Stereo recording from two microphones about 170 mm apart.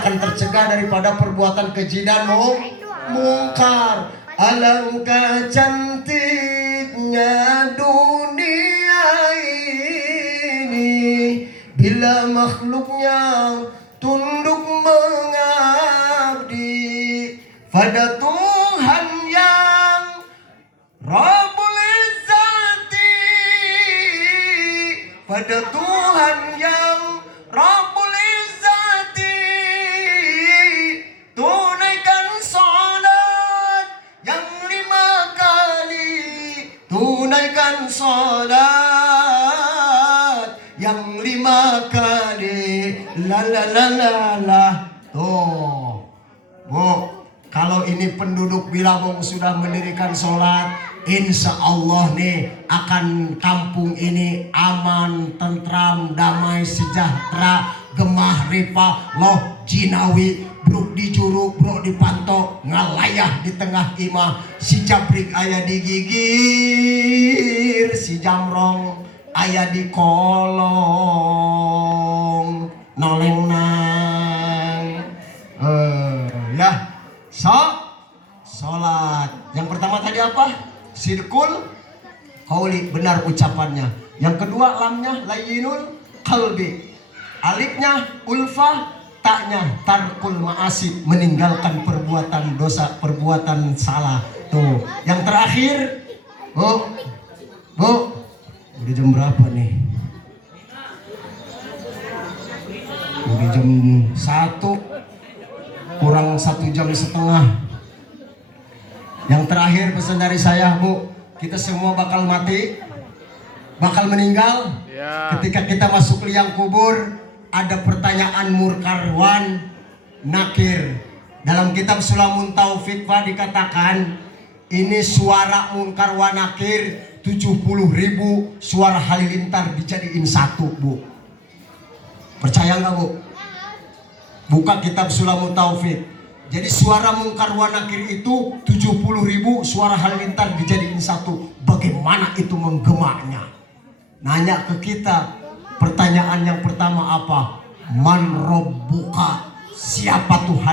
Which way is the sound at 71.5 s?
45° right (ahead or behind).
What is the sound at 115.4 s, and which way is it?
A man's voice, 60° right (ahead or behind).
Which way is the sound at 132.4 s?
40° right (ahead or behind).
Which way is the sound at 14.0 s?
45° right (ahead or behind).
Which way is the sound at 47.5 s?
55° right (ahead or behind).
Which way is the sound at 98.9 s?
50° right (ahead or behind).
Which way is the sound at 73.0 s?
45° right (ahead or behind).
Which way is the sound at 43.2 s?
50° right (ahead or behind).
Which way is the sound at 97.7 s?
40° right (ahead or behind).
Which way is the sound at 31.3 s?
55° right (ahead or behind).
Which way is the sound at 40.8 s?
55° right (ahead or behind).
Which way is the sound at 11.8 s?
45° right (ahead or behind).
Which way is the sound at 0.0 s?
50° right (ahead or behind).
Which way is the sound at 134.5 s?
35° right (ahead or behind).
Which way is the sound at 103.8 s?
55° right (ahead or behind).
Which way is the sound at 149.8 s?
35° right (ahead or behind).